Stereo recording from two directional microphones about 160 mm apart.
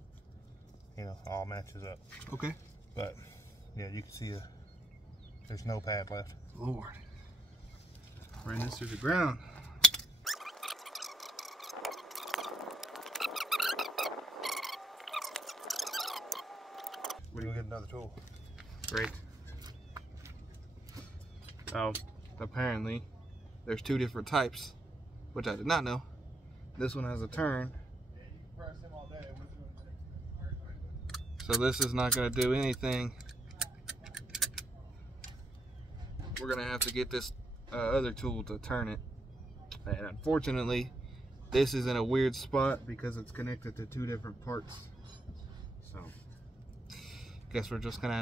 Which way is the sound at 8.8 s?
5° right (ahead or behind).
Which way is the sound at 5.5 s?
20° left (ahead or behind).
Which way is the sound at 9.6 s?
5° left (ahead or behind).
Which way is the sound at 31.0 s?
Centre (ahead or behind).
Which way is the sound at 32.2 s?
5° right (ahead or behind).